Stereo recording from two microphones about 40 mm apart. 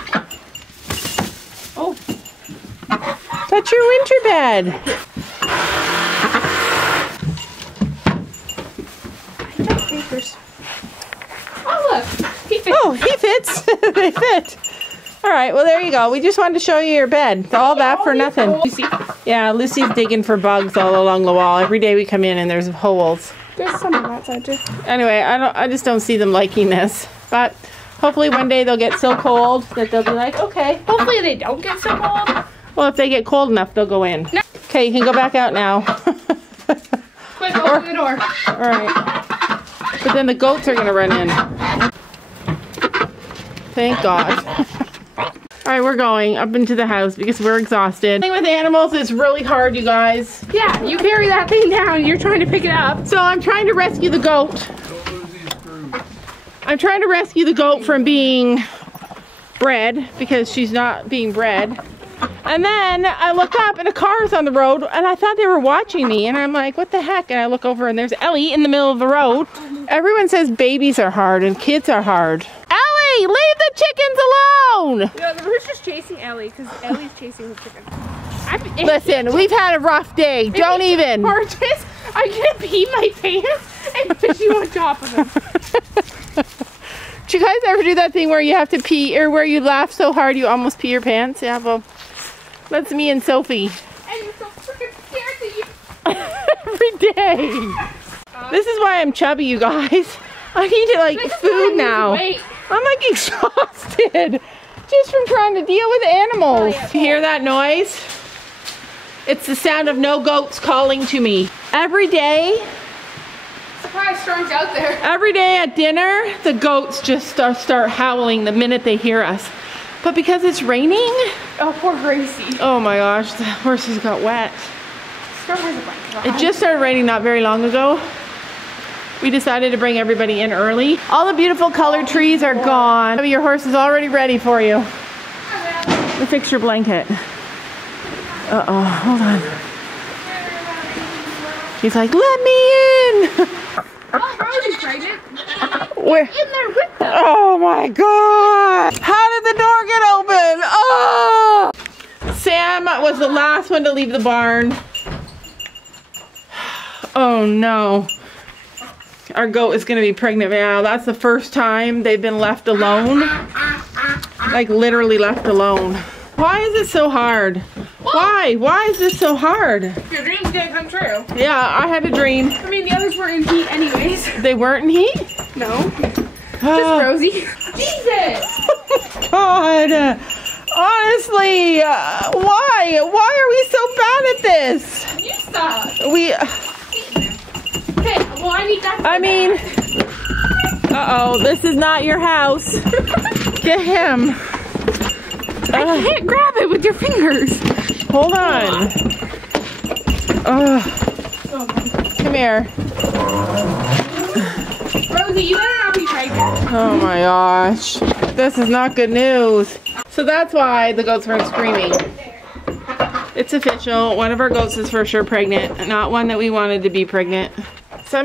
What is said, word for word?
Oh. That's your winter bed. Oh, look. He fits. Oh, he fits. They fit. All right, well, there you go. We just wanted to show you your bed. All that for nothing. Lucy. Yeah, Lucy's digging for bugs all along the wall. Every day we come in and there's holes. There's some on that side too. Anyway, I don't. I just don't see them liking this. But hopefully one day they'll get so cold that they'll be like, okay. Hopefully they don't get so cold. Well, if they get cold enough, they'll go in. No. Okay, you can go back out now. Quick, open the door. All right. But then the goats are going to run in. Thank God. All right, we're going up into the house because we're exhausted. The thing with animals is really hard, you guys. Yeah, you carry that thing down. You're trying to pick it up. So I'm trying to rescue the goat. I'm trying to rescue the goat from being bred because she's not being bred. And then I look up and a car is on the road and I thought they were watching me and I'm like, what the heck? And I look over and there's Ellie in the middle of the road. Everyone says babies are hard and kids are hard. Ellie, leave the chickens alone! Yeah, the rooster's chasing Ellie because Ellie's chasing the chickens. I'm, Listen, we've had a rough day. Don't even. Gorgeous. I'm gonna pee my pants and put you on top of them. Did you guys ever do that thing where you have to pee or where you laugh so hard you almost pee your pants? Yeah, well, that's me and Sophie. And you're so freaking scared that you... Every day. Uh, this is why I'm chubby, you guys. I need to like food now. I'm like exhausted just from trying to deal with animals. Oh, yeah. You hear that noise? It's the sound of no goats calling to me. Every day. Surprise, Storm's out there. Every day at dinner, the goats just start, start howling the minute they hear us. But because it's raining. Oh, poor Gracie. Oh my gosh, the horses got wet. Storm has a blanket. It just started raining not very long ago. We decided to bring everybody in early. All the beautiful colored trees are gone. Your horse is already ready for you. We'll fix your blanket. Uh-oh, hold on. He's like, let me in. Oh, Rosie's pregnant. Where? In there with them. Oh my God. How did the door get open? Oh! Sam was the last one to leave the barn. Oh no. Our goat is going to be pregnant now. That's the first time they've been left alone. Like literally left alone. Why is it so hard? Why? Why is this so hard? Your dreams didn't come true. Yeah, I had a dream. I mean, the others weren't in heat anyways. They weren't in heat? No. Just Rosie. Jesus! God. Honestly, uh, why? Why are we so bad at this? You stop. We... Okay, well, I need that. I mean, uh-oh, this is not your house. Get him. I uh, can't grab it with your fingers. Hold on. Uh, come here. Rosie, you better not be pregnant. Oh my gosh. This is not good news. So that's why the goats weren't screaming. It's official. One of our goats is for sure pregnant. Not one that we wanted to be pregnant.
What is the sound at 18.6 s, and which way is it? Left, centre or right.
Speech, left.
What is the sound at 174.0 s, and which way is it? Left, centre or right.
Speech, left.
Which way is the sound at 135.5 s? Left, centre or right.
Centre.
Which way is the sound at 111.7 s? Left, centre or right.
Centre.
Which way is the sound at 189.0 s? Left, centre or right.
Left.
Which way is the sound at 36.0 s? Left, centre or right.
Centre.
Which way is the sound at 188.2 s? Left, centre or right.
Left.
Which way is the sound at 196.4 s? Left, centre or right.
Right.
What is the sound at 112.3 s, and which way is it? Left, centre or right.
Speech, centre.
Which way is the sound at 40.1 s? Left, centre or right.
Centre.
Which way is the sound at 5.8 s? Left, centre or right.
Right.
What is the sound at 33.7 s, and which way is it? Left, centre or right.
Speech, left.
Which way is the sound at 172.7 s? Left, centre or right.
Left.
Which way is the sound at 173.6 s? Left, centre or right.
Left.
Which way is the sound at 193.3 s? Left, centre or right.
Centre.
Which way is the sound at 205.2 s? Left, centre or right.
Centre.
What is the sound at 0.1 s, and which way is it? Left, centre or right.
Vehicle, left.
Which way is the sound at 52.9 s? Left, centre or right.
Centre.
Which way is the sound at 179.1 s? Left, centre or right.
Centre.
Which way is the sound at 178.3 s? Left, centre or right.
Centre.